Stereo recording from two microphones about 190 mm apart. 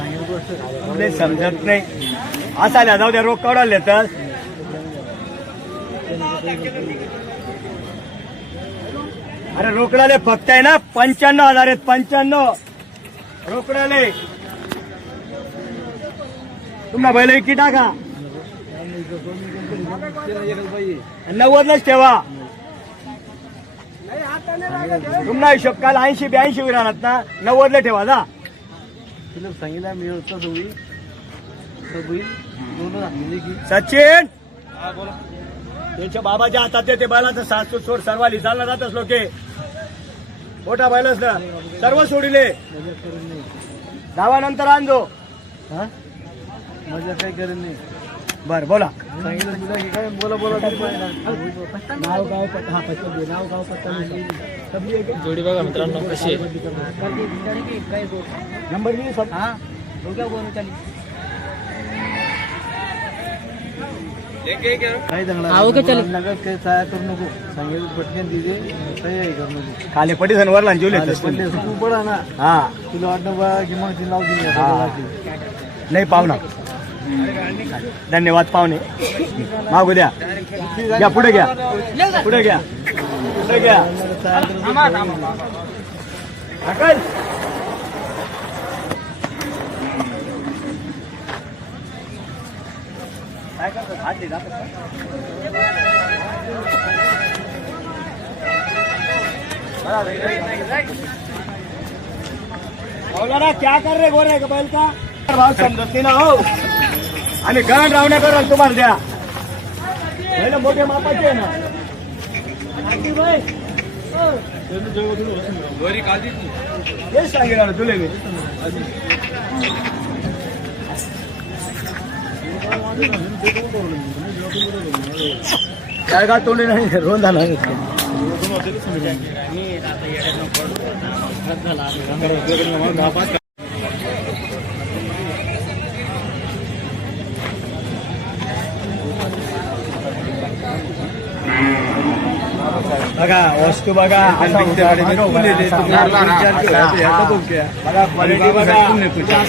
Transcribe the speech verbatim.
समजत नाही असा जाऊ द्या रोग काढायला तर अरे रोकडाले फक्त आहे ना पंच्याण्णव हजार आहेत पंच्याण्णव रोकडाले तुम्हाला बैल विकी टाका नव्वदलाच ठेवा तुम्हाला हिशोब काल ऐंशी ब्याऐंशी विराणात ना नव्वदला ठेवा जा तुला सांगितलं मी सचिन त्यांच्या बाबाच्या हातात ते बैलाचं सासू सोड सर्वाली चालणार जातच लोके मोठा बैलच ना सर्व सोडिले धावानंतर आणजो मजा काही करेल नाही बर बोला सांगितलं तुला की काय बोला बोला नाव गाव पत्ता हा पत्ता नाव गाव पत्ता जोडी बघा मित्रांनो कशी नंबर वीस हा दोघा बोलू चाली आओ के चल नगर के सहाय करू नको सांगितलं पटकन दिजे तयारी करू नको खाली पडी सनवरला जेवले तू पडा ना हा तुला वाटणं बा की मग ती लाव दिली नाही पाहुणा धन्यवाद पाहुणे मागू द्या घ्या पुढे घ्या पुढे घ्या पुढे घ्या ना क्या कर रहे गोरे का बैल का भाव समजत ना हो आणि गण रावण्या करा तुम्हाला द्या पहिले मोठे मापाचे ना हेच सांगेल तुले मी काय का तोंडी नाही रोज झाला बघा वस्तू बघा बघा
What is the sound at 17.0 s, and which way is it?
Speech, 5° left (ahead or behind).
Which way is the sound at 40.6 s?
25° right (ahead or behind).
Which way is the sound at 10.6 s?
Centre (ahead or behind).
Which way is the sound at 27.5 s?
15° right (ahead or behind).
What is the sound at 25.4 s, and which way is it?
Speech, centre (ahead or behind).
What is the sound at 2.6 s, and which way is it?
Speech, 15° right (ahead or behind).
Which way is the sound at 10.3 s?
15° right (ahead or behind).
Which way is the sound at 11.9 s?
15° left (ahead or behind).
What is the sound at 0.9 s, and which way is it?
Speech, 5° left (ahead or behind).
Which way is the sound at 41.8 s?
35° right (ahead or behind).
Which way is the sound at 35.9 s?
30° right (ahead or behind).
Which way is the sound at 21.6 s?
15° right (ahead or behind).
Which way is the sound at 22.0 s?
Centre (ahead or behind).